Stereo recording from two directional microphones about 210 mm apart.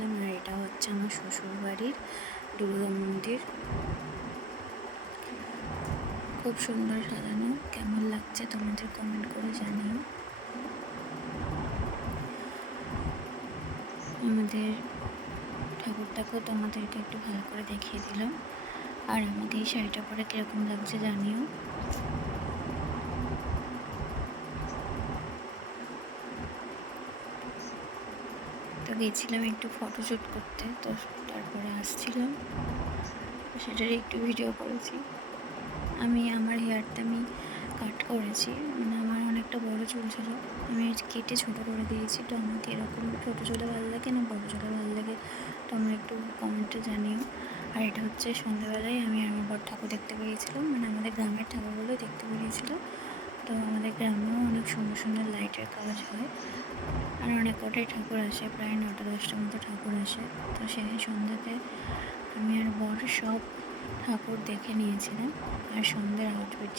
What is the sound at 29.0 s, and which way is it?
Speech, 35° right (ahead or behind).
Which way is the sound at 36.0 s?
35° right (ahead or behind).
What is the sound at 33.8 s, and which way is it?
Speech, 35° right (ahead or behind).